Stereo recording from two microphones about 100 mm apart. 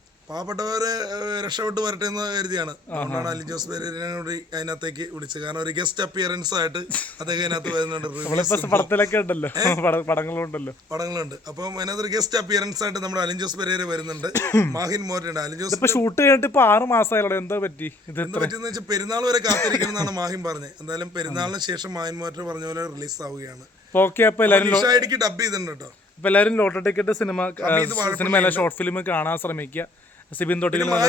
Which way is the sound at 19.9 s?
40° right (ahead or behind).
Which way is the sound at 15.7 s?
25° left (ahead or behind).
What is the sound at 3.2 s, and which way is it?
A man's voice, 40° right (ahead or behind).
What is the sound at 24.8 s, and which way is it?
A man's voice, 40° right (ahead or behind).